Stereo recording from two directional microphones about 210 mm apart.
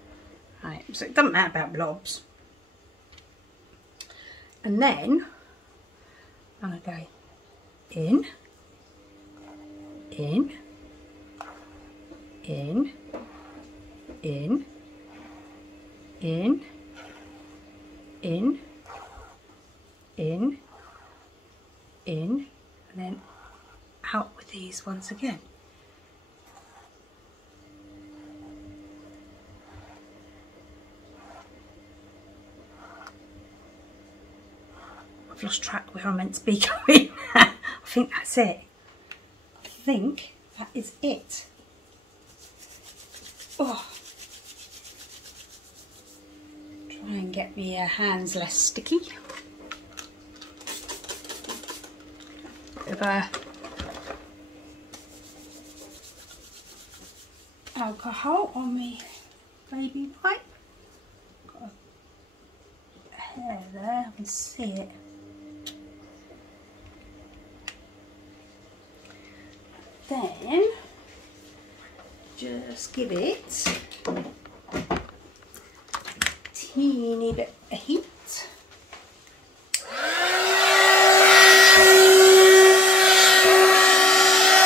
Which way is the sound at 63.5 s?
15° right (ahead or behind).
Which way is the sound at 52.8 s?
Centre (ahead or behind).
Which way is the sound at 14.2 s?
5° right (ahead or behind).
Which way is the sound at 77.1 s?
30° left (ahead or behind).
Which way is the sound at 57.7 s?
25° right (ahead or behind).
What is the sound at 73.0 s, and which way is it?
Speech, 45° left (ahead or behind).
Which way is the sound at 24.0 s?
5° right (ahead or behind).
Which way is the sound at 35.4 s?
5° right (ahead or behind).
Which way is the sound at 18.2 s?
5° right (ahead or behind).